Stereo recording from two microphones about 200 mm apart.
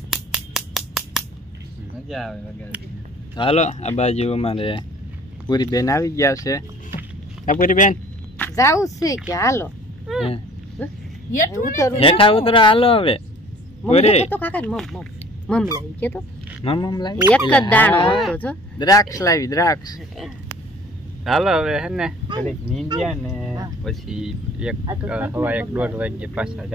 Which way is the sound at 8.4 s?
10° left (ahead or behind).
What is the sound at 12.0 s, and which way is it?
Speech, 25° left (ahead or behind).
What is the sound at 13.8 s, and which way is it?
Speech, 30° left (ahead or behind).